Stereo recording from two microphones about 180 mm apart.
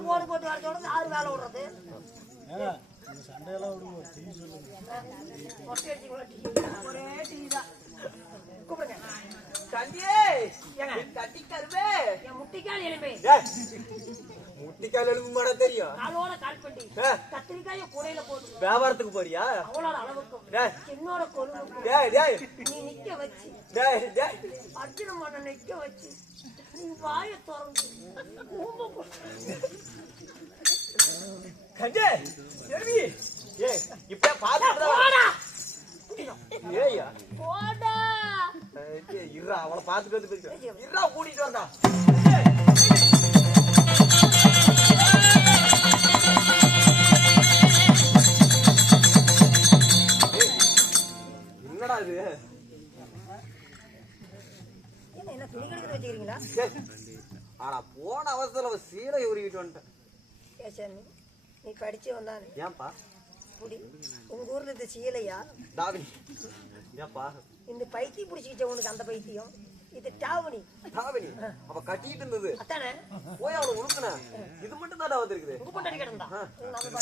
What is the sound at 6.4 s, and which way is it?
Speech, 10° right (ahead or behind).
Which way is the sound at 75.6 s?
5° left (ahead or behind).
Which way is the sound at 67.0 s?
5° right (ahead or behind).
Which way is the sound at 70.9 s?
10° right (ahead or behind).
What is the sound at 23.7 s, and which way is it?
Speech, 15° left (ahead or behind).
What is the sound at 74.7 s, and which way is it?
A man's voice, 10° right (ahead or behind).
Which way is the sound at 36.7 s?
10° left (ahead or behind).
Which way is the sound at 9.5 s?
10° left (ahead or behind).